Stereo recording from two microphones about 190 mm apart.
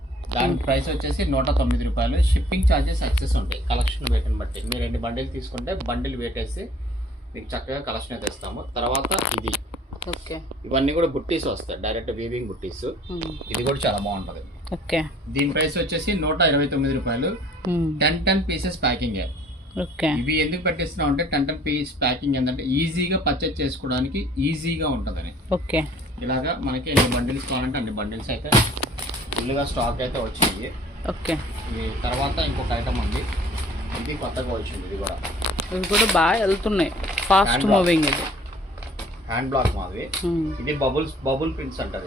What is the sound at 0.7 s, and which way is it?
Speech, 55° right (ahead or behind).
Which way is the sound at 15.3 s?
60° right (ahead or behind).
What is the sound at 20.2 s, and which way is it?
Speech, 60° right (ahead or behind).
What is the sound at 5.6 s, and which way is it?
Speech, 15° right (ahead or behind).